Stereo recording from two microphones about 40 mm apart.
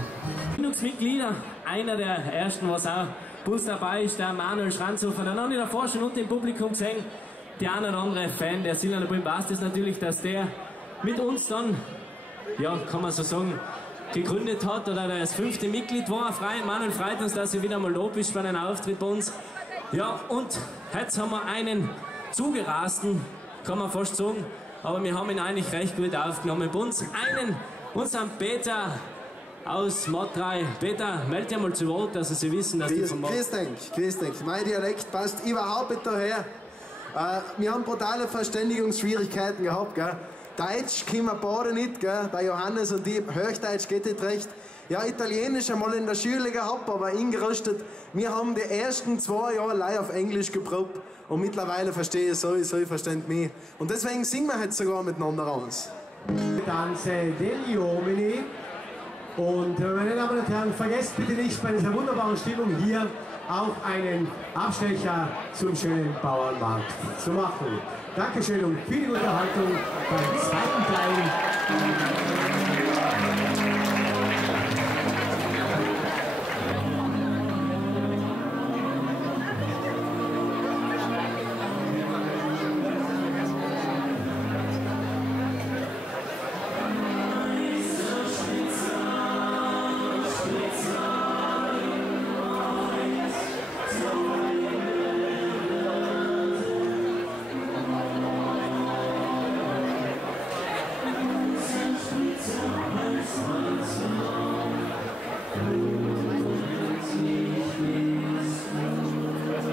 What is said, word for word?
Mitglieder, einer der ersten, was auch Bus dabei ist, der Manuel Schranzhofer. Dann habe ich davor schon unten im Publikum gesehen, der eine oder andere Fan der Silberner Bullen weiß das natürlich, dass der mit uns dann, ja, kann man so sagen, gegründet hat oder das fünfte Mitglied war. Manuel, freut uns, dass ihr wieder mal da bist bei einem Auftritt bei uns. Ja, und jetzt haben wir einen zugerasten, kann man fast sagen, aber wir haben ihn eigentlich recht gut aufgenommen bei uns. Einen, unseren Peter aus Matrei. Peter, meld dir mal zu Wort, dass Sie wissen, dass du vom Grüß dich, grüß dich. Mein Dialekt passt überhaupt nicht daher. Uh, wir haben brutale Verständigungsschwierigkeiten gehabt, gell? Deutsch können wir beide nicht, gell? Der Johannes und ich, Hochdeutsch geht nicht recht. Ja, Italienisch einmal in der Schule gehabt, aber eingerüstet. Wir haben die ersten zwei Jahre live auf Englisch geprobt und mittlerweile verstehe ich sowieso, ich verstehe mich. Und deswegen singen wir jetzt sogar miteinander raus. Danze degli uomini. Und meine Damen und Herren, vergesst bitte nicht bei dieser wunderbaren Stimmung hier auch einen Abstecher zum schönen Bauernmarkt zu machen. Dankeschön und viel Unterhaltung beim zweiten Teil.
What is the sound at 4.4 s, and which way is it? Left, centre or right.
Speech, left.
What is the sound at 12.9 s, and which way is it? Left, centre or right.
A man's voice, left.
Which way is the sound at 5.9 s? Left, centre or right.
Left.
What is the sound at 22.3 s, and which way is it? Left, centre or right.
A man's voice, centre.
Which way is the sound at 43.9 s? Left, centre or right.
Left.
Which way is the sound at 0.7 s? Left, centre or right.
Left.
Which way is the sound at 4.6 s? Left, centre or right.
Left.